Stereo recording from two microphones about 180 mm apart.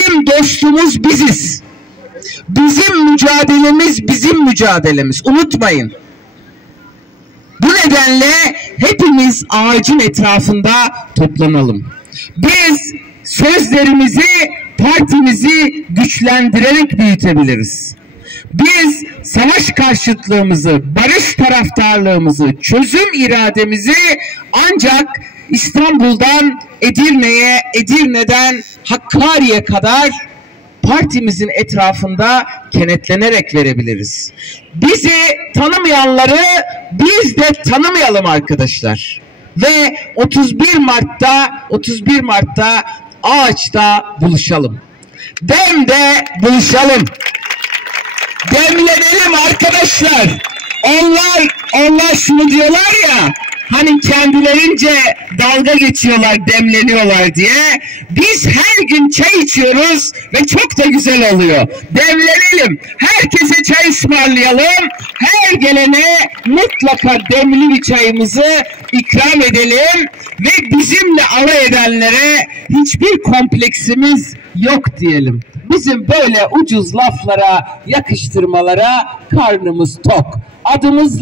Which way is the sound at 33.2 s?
30° right (ahead or behind).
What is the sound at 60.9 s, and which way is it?
A man's voice, 50° right (ahead or behind).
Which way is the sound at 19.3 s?
60° right (ahead or behind).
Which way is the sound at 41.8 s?
25° right (ahead or behind).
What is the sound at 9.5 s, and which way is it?
Music, 35° right (ahead or behind).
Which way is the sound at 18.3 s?
60° right (ahead or behind).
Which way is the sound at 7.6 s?
20° right (ahead or behind).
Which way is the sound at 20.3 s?
60° right (ahead or behind).